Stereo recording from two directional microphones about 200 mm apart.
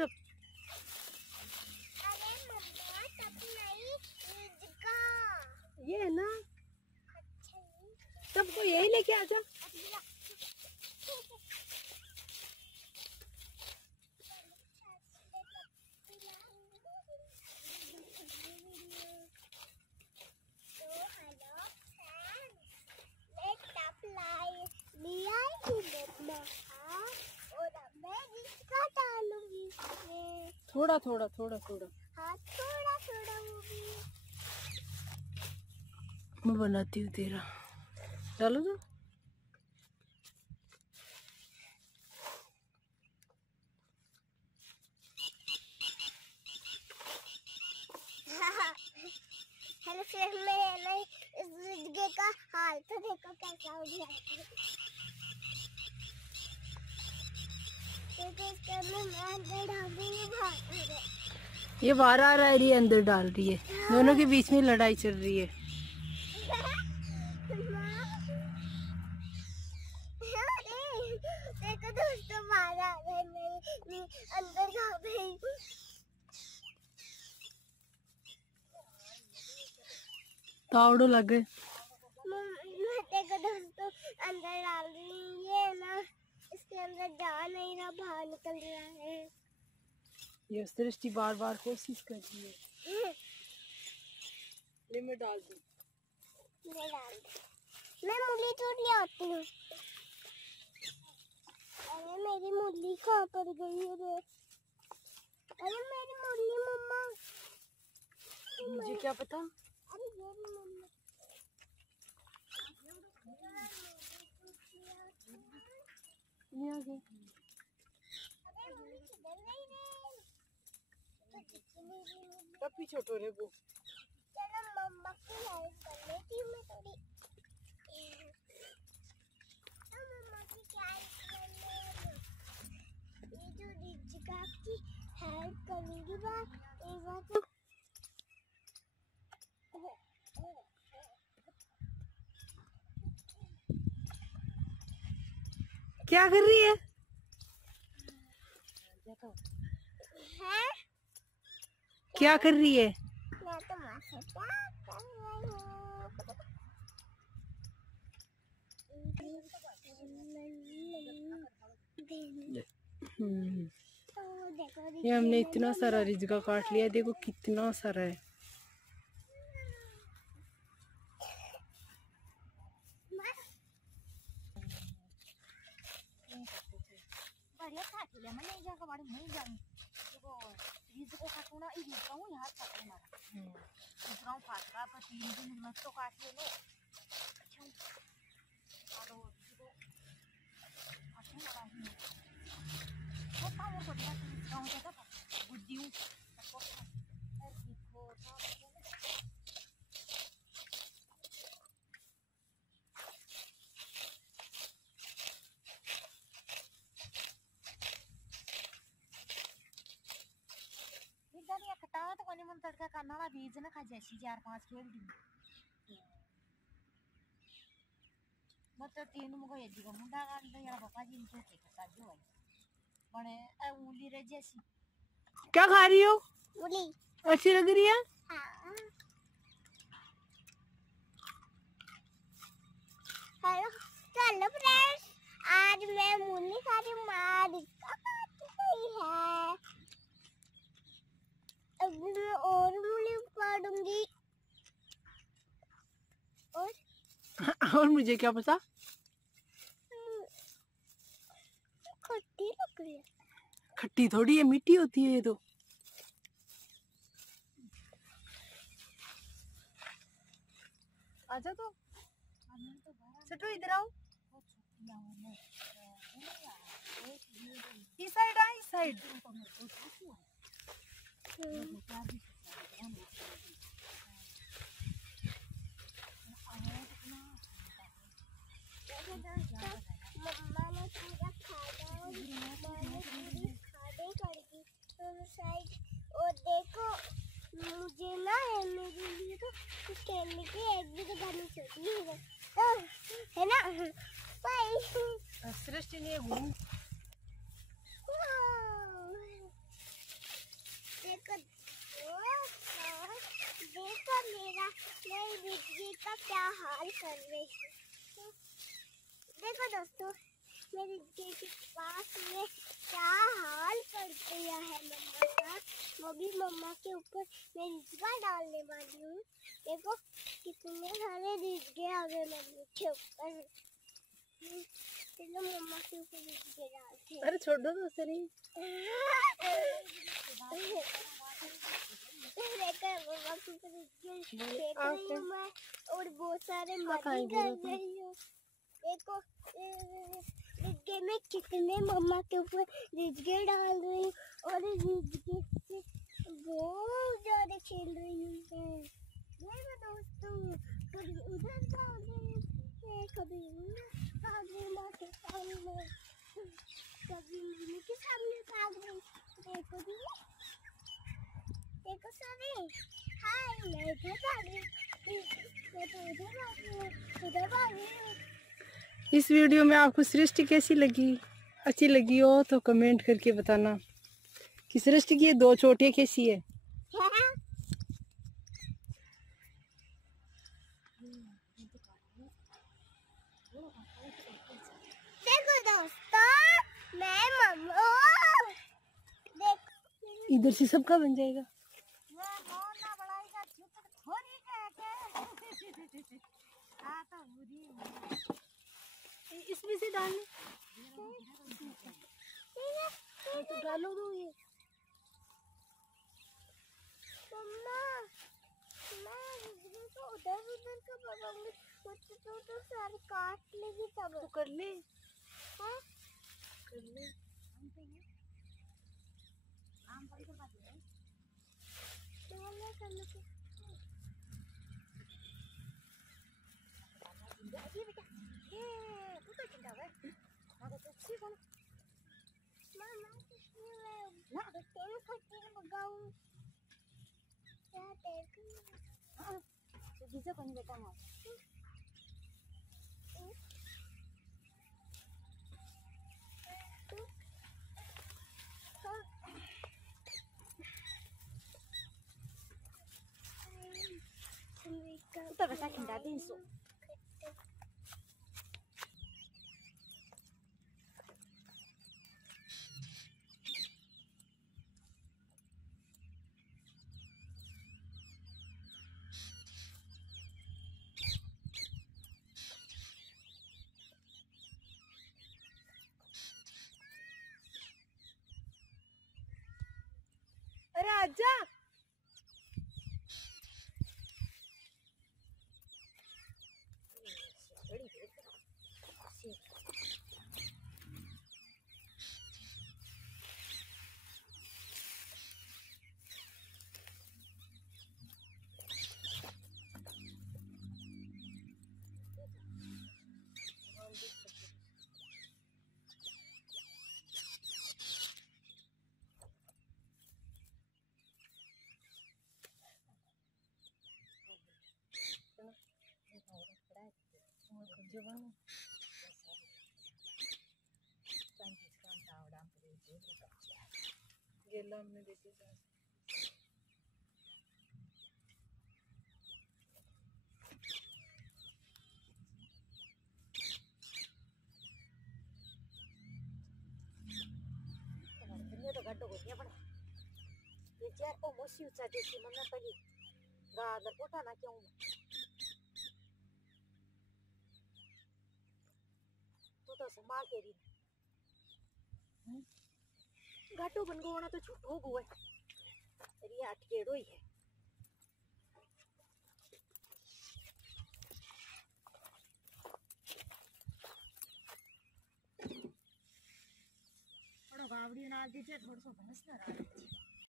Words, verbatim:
अरे मम्मा तब नहीं इसका ये है ना। अच्छा तब तो यही लेके आ जा। थोड़ा थोड़ा थोड़ा थोड़ा हाँ थोड़ा थोड़ा वो भी मैं बनाती हूँ तेरा। डालो तो हेलो फ्रेंड मेरे इस जिंदगी का हाल तो देखो कैसा हो गया। ये बाहर आ रही है अंदर डाल रही है। दोनों के बीच में लड़ाई चल रही है। देखो दोस्तों बाहर आ रहे हैं अंदर जा रही। तावड़ो लग गए। देखो दोस्तों अंदर डाल रही है ना, इसके अंदर जा नहीं रहा, बाहर निकल रहा है। ये सृष्टि बार बार कोशिश कर रही है। ये मैं डाल दूं। मैं डाल दूं। मैं मूली टूट आती हूँ। अरे मेरी मूली कहाँ पर गई है रे? अरे मेरी मूली मम्मा। मुझे क्या पता। अरे ये भी मूली। ये आ गई। अरे मूली किधर गई रे? तब भी छोटो रे वो। चलो मम्मा की हेल्प कर लेती हूँ मैं थोड़ी। तो मम्मा की क्या हेल्प कर ले? ये जो रिजिका की हेल्प करूँगी बात एक बात तो क्या कर रही है? है? क्या कर रही है? मैं तो माँ से प्यार कर रही हूँ। ये हमने इतना सारा रिजगा काट लिया, देखो कितना सारा है। तड़का करना वाला बीज ना खा जैसी चार पांच खेल दी मतलब तीन मुको ये जी को मुंडा काट दे यार पापा जी इनसे देखता जो है बने ए उंगली रे जैसी। क्या खा रही हो? उंगली अच्छी लग रही है। हां हेलो चलो फ्रेंड्स, आज मैं मूली खा रही हूं। मार इसका काटी है, अब मैं और मूली काटूंगी। और और मुझे क्या पता, खट्टी लग रही है। खट्टी थोड़ी है, मीठी होती है ये तो। आजा तो छोटू इधर आओ। इस साइड आ, इस साइड। मम्मा ने पूरा खाया और मैंने पूरी खाने पड़ेगी दोनों साइड। और देखो मुझे ना है मेरे लिए तो खेलने की एक भी तो गानी छोटी है तो है ना भाई। सृष्टि ने घूम देखो देखो मेरा मेरी बिजली का क्या हाल कर रही है। देखो दोस्तों मेरी बिजली के पास में क्या हाल कर दिया है मम्मा का। वो भी मम्मा के ऊपर मैं रिजगा डालने वाली हूँ। देखो कितने सारे रिजगे आ गए मम्मी के ऊपर। चलो मम्मा के ऊपर रिजगे डालते हैं। अरे छोड़ दो दोस्तों नहीं। मम्मा के ऊपर रिजगे फेंक रही हूँ मैं और बहुत सारे मर्डी कर रही हूँ। देखो रिजगे में कितने मम्मा के ऊपर रिजगे डाल रही हूँ और रिजगे से बहुत ज्यादा खेल रही हूँ। देखो दोस्तों कभी उधर भाग रही हूँ, कभी भाग रही माँ के सामने, कभी मम्मी के सामने भाग रही। देखो दी देखो सारे हाय मैं इधर भाग रही हूँ, मैं तो उधर भाग रही हूँ, उधर भाग रही हूँ। इस वीडियो में आपको सृष्टि कैसी लगी? अच्छी लगी हो तो कमेंट करके बताना कि सृष्टि की ये दो चोटियाँ कैसी है। देखो दोस्तों मैं मम्मा इधर से सबका बन जाएगा। इसमें से डालने तो डालो दो ये मम्मा। मैं बिजली को उधर उधर का पकाऊंगी तो तो तो सारे काट लेगी तब तो कर ले। हाँ कर ले आम पर करवा दे चलो कर लो। ये बेटा ये तू तो चिंता है ना तो ठीक है ना ना किसने मैं ना तेरे को तेरे लगाऊं क्या तेरे को हां तो किसे कोनी बेटा मार तो बेटा खिंडा दे इसको। आजा Giovanni, thank you for coming down for the video. Get long में देते हैं। ये तो गाड़ो को क्या बना? ये चार ओ मोशी उचाते थी मन्ना पड़ी। गाड़र कोटा ना क्यों? तो संभाल के रही घाटो बन गो ना तो छूटो गो है तेरी अटकेड़ो ही है। थोड़ा गावड़ी ना दीजिए थोड़ा सा भैंस ना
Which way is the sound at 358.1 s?
25° right (ahead or behind).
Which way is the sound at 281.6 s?
Centre (ahead or behind).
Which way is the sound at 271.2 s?
5° right (ahead or behind).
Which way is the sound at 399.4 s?
10° left (ahead or behind).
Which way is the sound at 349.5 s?
55° left (ahead or behind).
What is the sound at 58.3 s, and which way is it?
Music, 20° left (ahead or behind).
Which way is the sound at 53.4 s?
25° left (ahead or behind).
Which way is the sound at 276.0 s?
10° left (ahead or behind).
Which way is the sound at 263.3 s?
5° left (ahead or behind).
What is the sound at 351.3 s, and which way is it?
A child's voice, 30° left (ahead or behind).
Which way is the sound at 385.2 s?
35° right (ahead or behind).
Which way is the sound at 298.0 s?
50° right (ahead or behind).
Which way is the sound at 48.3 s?
10° right (ahead or behind).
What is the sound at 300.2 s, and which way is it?
Tearing, centre (ahead or behind).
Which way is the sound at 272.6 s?
5° left (ahead or behind).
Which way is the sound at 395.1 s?
15° left (ahead or behind).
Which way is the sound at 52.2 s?
15° right (ahead or behind).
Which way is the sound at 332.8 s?
Centre (ahead or behind).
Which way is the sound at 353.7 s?
60° left (ahead or behind).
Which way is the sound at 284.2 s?
20° right (ahead or behind).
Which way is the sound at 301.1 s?
45° right (ahead or behind).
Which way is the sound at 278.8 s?
5° right (ahead or behind).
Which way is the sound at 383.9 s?
30° left (ahead or behind).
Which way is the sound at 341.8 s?
25° left (ahead or behind).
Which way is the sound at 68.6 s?
Centre (ahead or behind).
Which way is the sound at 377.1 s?
30° right (ahead or behind).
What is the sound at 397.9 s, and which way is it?
Rodents, 10° left (ahead or behind).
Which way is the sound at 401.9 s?
20° left (ahead or behind).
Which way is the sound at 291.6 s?
10° left (ahead or behind).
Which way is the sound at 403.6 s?
5° left (ahead or behind).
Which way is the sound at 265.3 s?
5° left (ahead or behind).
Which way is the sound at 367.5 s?
25° left (ahead or behind).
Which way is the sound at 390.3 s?
25° left (ahead or behind).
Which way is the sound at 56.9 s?
25° left (ahead or behind).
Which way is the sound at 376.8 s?
15° right (ahead or behind).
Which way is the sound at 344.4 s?
5° right (ahead or behind).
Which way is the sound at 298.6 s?
55° right (ahead or behind).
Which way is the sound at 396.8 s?
5° right (ahead or behind).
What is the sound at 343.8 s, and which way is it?
A child's voice, 20° left (ahead or behind).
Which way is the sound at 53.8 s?
25° left (ahead or behind).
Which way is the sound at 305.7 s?
Centre (ahead or behind).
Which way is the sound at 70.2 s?
10° right (ahead or behind).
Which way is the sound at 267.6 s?
10° left (ahead or behind).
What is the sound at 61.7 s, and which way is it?
Speech, centre (ahead or behind).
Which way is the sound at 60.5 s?
25° left (ahead or behind).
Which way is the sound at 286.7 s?
10° right (ahead or behind).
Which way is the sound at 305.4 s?
25° left (ahead or behind).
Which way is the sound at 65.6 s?
30° left (ahead or behind).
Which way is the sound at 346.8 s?
25° left (ahead or behind).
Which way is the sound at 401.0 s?
30° left (ahead or behind).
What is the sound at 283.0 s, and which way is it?
Music, 10° left (ahead or behind).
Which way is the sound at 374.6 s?
20° right (ahead or behind).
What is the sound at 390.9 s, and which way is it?
Speech, centre (ahead or behind).